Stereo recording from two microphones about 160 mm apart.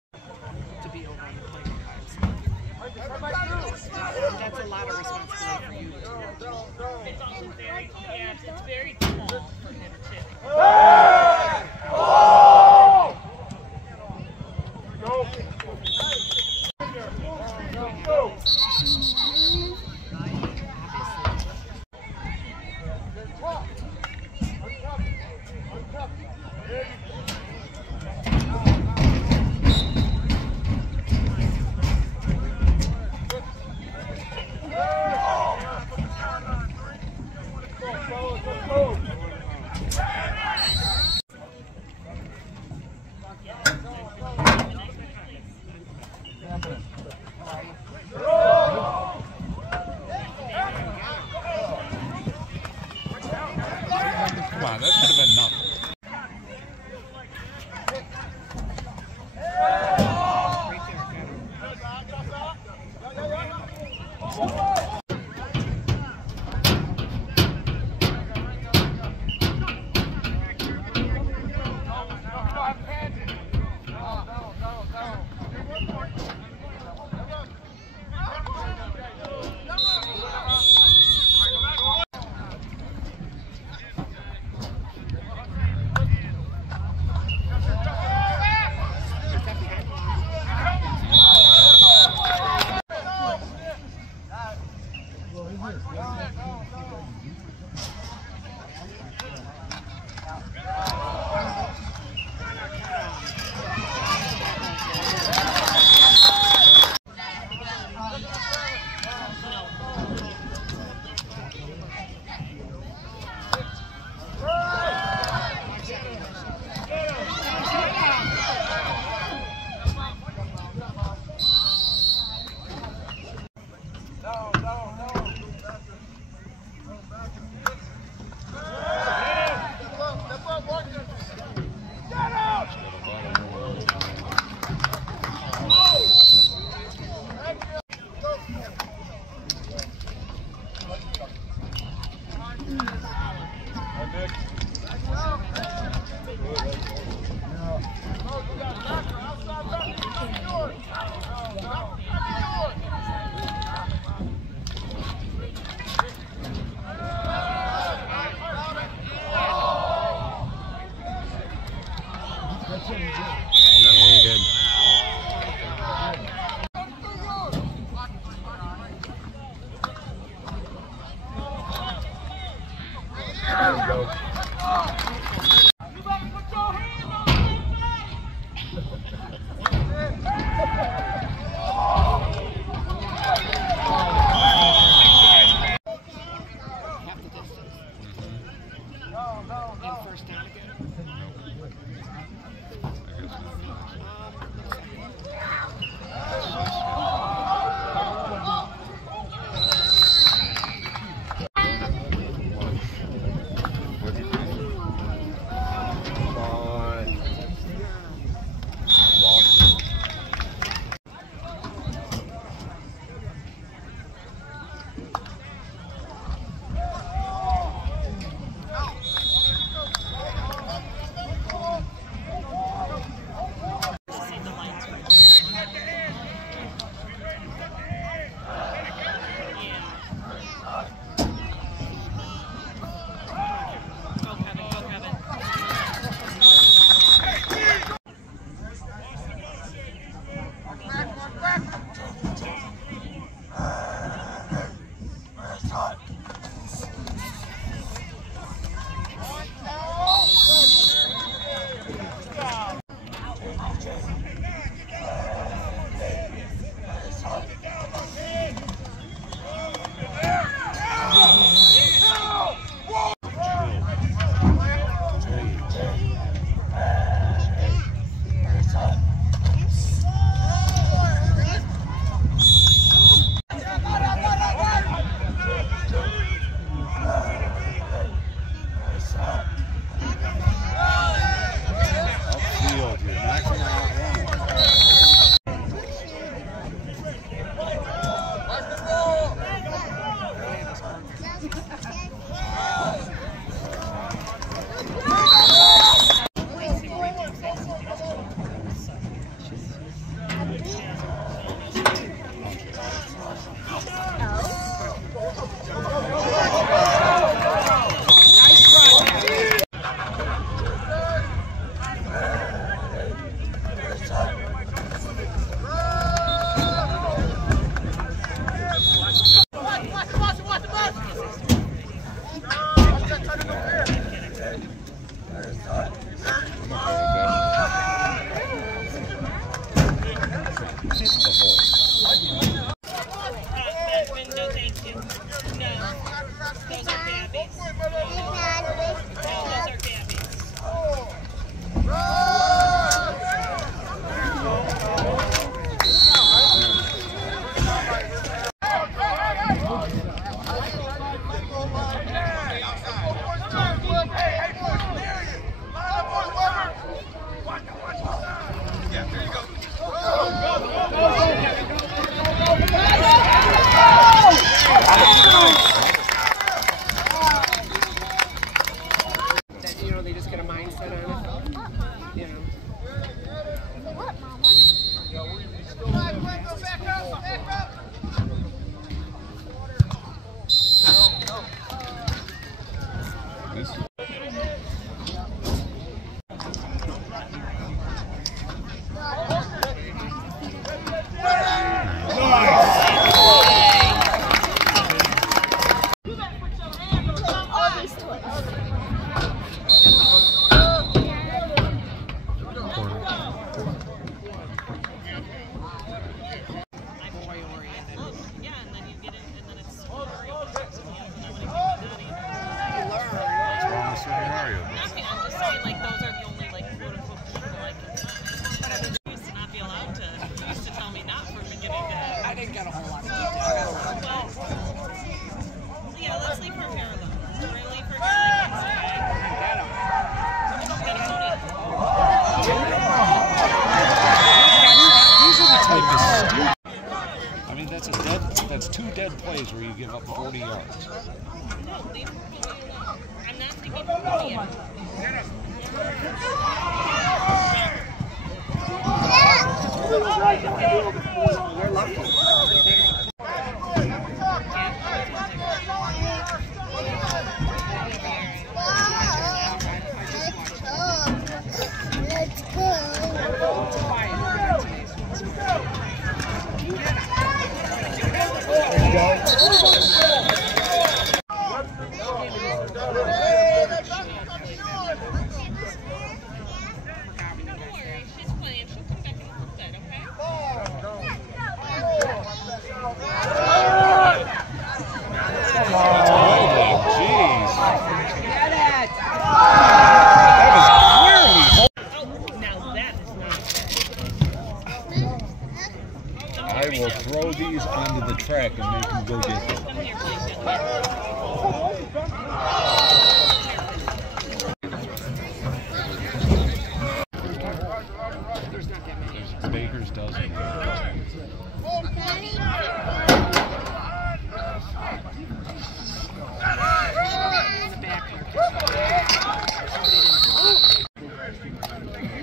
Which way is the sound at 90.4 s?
15° left (ahead or behind).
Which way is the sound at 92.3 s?
10° left (ahead or behind).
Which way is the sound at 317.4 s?
30° left (ahead or behind).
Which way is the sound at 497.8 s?
90° left.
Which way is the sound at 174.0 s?
5° left (ahead or behind).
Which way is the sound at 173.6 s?
15° left (ahead or behind).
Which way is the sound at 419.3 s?
40° left (ahead or behind).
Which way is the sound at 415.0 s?
35° left (ahead or behind).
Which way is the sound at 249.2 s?
5° left (ahead or behind).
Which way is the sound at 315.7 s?
20° left (ahead or behind).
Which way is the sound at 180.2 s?
Centre (ahead or behind).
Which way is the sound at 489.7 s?
Centre (ahead or behind).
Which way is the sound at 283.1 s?
35° left (ahead or behind).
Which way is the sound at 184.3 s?
35° left (ahead or behind).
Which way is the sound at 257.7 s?
40° left (ahead or behind).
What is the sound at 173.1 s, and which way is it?
Hubbub, 30° left (ahead or behind).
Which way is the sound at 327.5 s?
5° left (ahead or behind).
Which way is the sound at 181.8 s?
25° left (ahead or behind).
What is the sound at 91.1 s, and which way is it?
Fire alarm, 25° left (ahead or behind).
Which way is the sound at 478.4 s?
65° left (ahead or behind).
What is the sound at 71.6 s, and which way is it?
Vehicle, 35° left (ahead or behind).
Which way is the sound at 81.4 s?
30° left (ahead or behind).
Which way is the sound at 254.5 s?
50° left (ahead or behind).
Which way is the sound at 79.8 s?
30° left (ahead or behind).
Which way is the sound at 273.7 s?
35° left (ahead or behind).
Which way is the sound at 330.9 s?
30° left (ahead or behind).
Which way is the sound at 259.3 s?
35° left (ahead or behind).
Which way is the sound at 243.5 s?
25° left (ahead or behind).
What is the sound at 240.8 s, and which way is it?
Vehicle, 30° left (ahead or behind).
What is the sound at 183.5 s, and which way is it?
Run, 20° left (ahead or behind).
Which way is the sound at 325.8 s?
25° left (ahead or behind).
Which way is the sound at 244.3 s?
25° left (ahead or behind).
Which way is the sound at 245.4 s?
25° left (ahead or behind).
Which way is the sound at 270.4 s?
35° left (ahead or behind).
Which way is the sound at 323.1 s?
25° left (ahead or behind).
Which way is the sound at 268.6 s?
25° left (ahead or behind).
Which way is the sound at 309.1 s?
75° left (ahead or behind).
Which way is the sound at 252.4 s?
20° left (ahead or behind).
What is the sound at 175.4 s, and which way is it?
Clip-clop, 20° left (ahead or behind).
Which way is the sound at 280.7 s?
35° left (ahead or behind).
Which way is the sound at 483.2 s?
25° left (ahead or behind).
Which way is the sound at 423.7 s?
35° left (ahead or behind).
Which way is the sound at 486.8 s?
55° left (ahead or behind).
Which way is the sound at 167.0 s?
35° left (ahead or behind).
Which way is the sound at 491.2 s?
50° left (ahead or behind).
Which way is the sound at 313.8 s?
25° left (ahead or behind).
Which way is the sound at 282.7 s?
55° left (ahead or behind).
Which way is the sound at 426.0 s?
40° left (ahead or behind).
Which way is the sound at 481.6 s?
70° left (ahead or behind).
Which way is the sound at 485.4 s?
70° left (ahead or behind).